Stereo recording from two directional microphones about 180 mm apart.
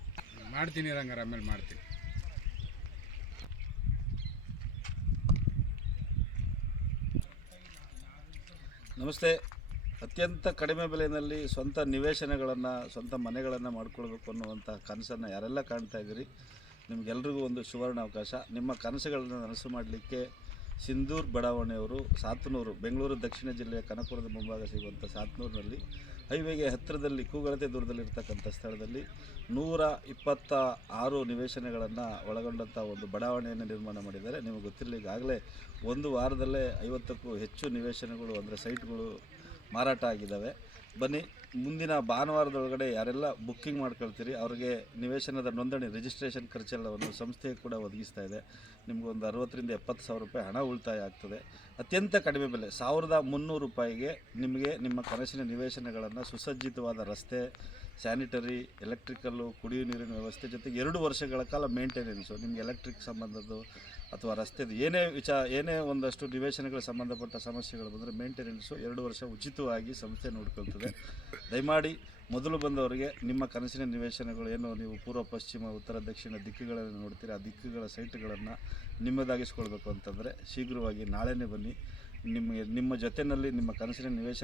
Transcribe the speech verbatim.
ಮಾಡ್ತೀನಿ ರಂಗಾರ, ಆಮೇಲೆ ಮಾಡ್ತೀನಿ. ನಮಸ್ತೆ. ಅತ್ಯಂತ ಕಡಿಮೆ ಬೆಲೆಯಲ್ಲಿ ಸ್ವಂತ ನಿವೇಶನಗಳನ್ನು, ಸ್ವಂತ ಮನೆಗಳನ್ನು ಮಾಡಿಕೊಳ್ಬೇಕು ಅನ್ನುವಂಥ ಕನಸನ್ನು ಯಾರೆಲ್ಲ ಕಾಣ್ತಾ ಇದ್ದೀರಿ, ನಿಮಗೆಲ್ರಿಗೂ ಒಂದು ಸುವರ್ಣ ಅವಕಾಶ. ನಿಮ್ಮ ಕನಸುಗಳನ್ನು ನನಸು ಮಾಡಲಿಕ್ಕೆ ಸಿಂಧೂರು ಬಡಾವಣೆಯವರು ಸಾತನೂರು, ಬೆಂಗಳೂರು ದಕ್ಷಿಣ ಜಿಲ್ಲೆಯ ಕನಕಪುರದ ಮುಂಭಾಗ ಸಿಗುವಂಥ ಸಾತನೂರಿನಲ್ಲಿ ಹೈವೇಗೆ ಹತ್ತಿರದಲ್ಲಿ ಕೂಗಳತೆ ದೂರದಲ್ಲಿರ್ತಕ್ಕಂಥ ಸ್ಥಳದಲ್ಲಿ ನೂರ ಇಪ್ಪತ್ತ ಆರು ನಿವೇಶನಗಳನ್ನು ಒಳಗೊಂಡಂಥ ಒಂದು ಬಡಾವಣೆಯನ್ನು ನಿರ್ಮಾಣ ಮಾಡಿದ್ದಾರೆ. ನಿಮಗೆ ಗೊತ್ತಿರಲಿ, ಈಗಾಗಲೇ ಒಂದು ವಾರದಲ್ಲೇ ಐವತ್ತಕ್ಕೂ ಹೆಚ್ಚು ನಿವೇಶನಗಳು ಅಂದರೆ ಸೈಟ್ಗಳು ಮಾರಾಟ ಆಗಿದ್ದಾವೆ. ಬನ್ನಿ, ಮುಂದಿನ ಭಾನುವಾರದೊಳಗಡೆ ಯಾರೆಲ್ಲ ಬುಕ್ಕಿಂಗ್ ಮಾಡ್ಕೊಳ್ತೀರಿ ಅವ್ರಿಗೆ ನಿವೇಶನದ ನೋಂದಣಿ ರಿಜಿಸ್ಟ್ರೇಷನ್ ಖರ್ಚೆಲ್ಲವನ್ನು ಸಂಸ್ಥೆ ಕೂಡ ಒದಗಿಸ್ತಾ ಇದೆ. ನಿಮಗೊಂದು ಅರವತ್ತರಿಂದ ಎಪ್ಪತ್ತು ಸಾವಿರ ರೂಪಾಯಿ ಹಣ ಉಳಿತಾಯ ಆಗ್ತದೆ. ಅತ್ಯಂತ ಕಡಿಮೆ ಬೆಲೆ ಸಾವಿರದ ಮುನ್ನೂರು ರೂಪಾಯಿಗೆ ನಿಮಗೆ ನಿಮ್ಮ ಕನಸಿನ ನಿವೇಶನಗಳನ್ನು ಸುಸಜ್ಜಿತವಾದ ರಸ್ತೆ, ಸ್ಯಾನಿಟರಿ, ಎಲೆಕ್ಟ್ರಿಕಲ್ಲು, ಕುಡಿಯುವ ನೀರಿನ ವ್ಯವಸ್ಥೆ ಜೊತೆಗೆ ಎರಡು ವರ್ಷಗಳ ಕಾಲ ಮೇಂಟೆನೆನ್ಸು, ನಿಮಗೆ ಎಲೆಕ್ಟ್ರಿಕ್ ಸಂಬಂಧದ್ದು ಅಥವಾ ರಸ್ತೆದು ಏನೇ ವಿಚಾರ ಏನೇ ಒಂದಷ್ಟು ನಿವೇಶನಗಳಿಗೆ ಸಂಬಂಧಪಟ್ಟ ಸಮಸ್ಯೆಗಳು ಬಂದರೆ ಮೇಂಟೆನೆನ್ಸು ಎರಡು ವರ್ಷ ಉಚಿತವಾಗಿ ಸಂಸ್ಥೆ ನೋಡ್ಕೊಳ್ತದೆ. ದಯಮಾಡಿ ಮೊದಲು ಬಂದವರಿಗೆ ನಿಮ್ಮ ಕನಸಿನ ನಿವೇಶನಗಳು ಏನು ನೀವು ಪೂರ್ವ, ಪಶ್ಚಿಮ, ಉತ್ತರ, ದಕ್ಷಿಣ ದಿಕ್ಕುಗಳನ್ನು ನೋಡ್ತೀರಿ, ಆ ದಿಕ್ಕುಗಳ ಸೈಟ್ಗಳನ್ನು ನಿಮ್ಮದಾಗಿಸ್ಕೊಳ್ಬೇಕು ಅಂತಂದರೆ ಶೀಘ್ರವಾಗಿ ನಾಳೆನೇ ಬನ್ನಿ. ನಿಮಗೆ ನಿಮ್ಮ ಜೊತೆಯಲ್ಲಿ ನಿಮ್ಮ ಕನಸಿನ ನಿವೇಶನ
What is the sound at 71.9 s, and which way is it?
A man's voice, 30° left (ahead or behind).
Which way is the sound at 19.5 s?
30° left (ahead or behind).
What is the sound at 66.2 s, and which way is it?
Speech, centre (ahead or behind).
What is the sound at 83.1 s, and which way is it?
Speech, 5° left (ahead or behind).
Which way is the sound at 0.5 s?
75° left (ahead or behind).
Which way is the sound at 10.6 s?
Centre (ahead or behind).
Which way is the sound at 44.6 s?
30° left (ahead or behind).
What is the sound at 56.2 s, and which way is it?
Speech, 30° left (ahead or behind).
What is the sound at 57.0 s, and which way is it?
Speech, 30° left (ahead or behind).